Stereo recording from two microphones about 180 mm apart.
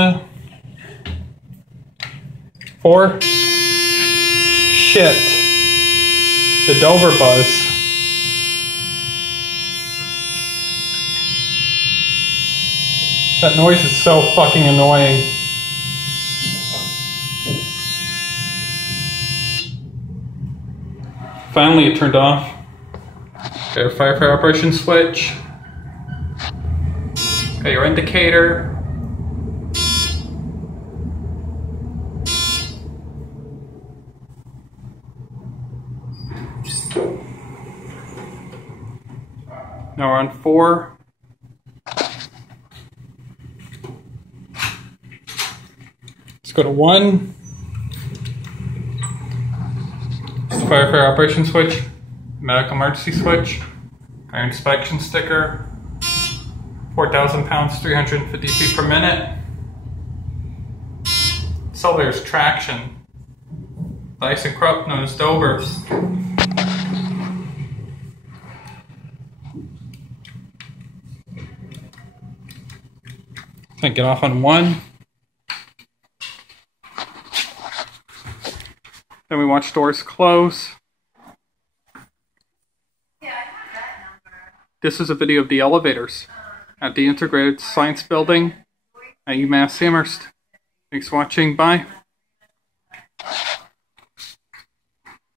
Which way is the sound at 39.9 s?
5° left (ahead or behind).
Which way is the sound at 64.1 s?
Centre (ahead or behind).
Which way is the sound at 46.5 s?
30° right (ahead or behind).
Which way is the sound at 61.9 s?
5° left (ahead or behind).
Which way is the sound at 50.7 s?
5° left (ahead or behind).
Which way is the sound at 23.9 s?
5° left (ahead or behind).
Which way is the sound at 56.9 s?
15° left (ahead or behind).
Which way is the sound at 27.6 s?
5° left (ahead or behind).